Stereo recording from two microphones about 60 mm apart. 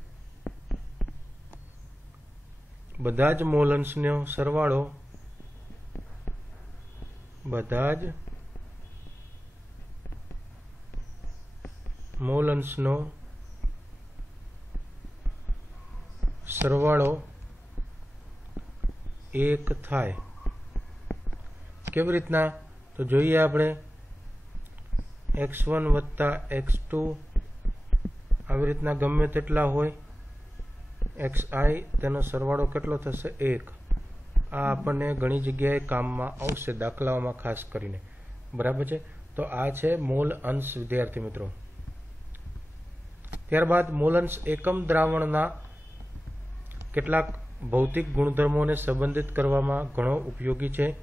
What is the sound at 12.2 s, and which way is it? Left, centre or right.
Speech, right.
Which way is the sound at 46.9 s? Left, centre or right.
Right.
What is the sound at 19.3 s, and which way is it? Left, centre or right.
Speech, right.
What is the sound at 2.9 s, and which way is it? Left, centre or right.
Speech, right.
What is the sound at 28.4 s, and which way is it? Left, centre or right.
Speech, right.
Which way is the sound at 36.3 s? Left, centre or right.
Right.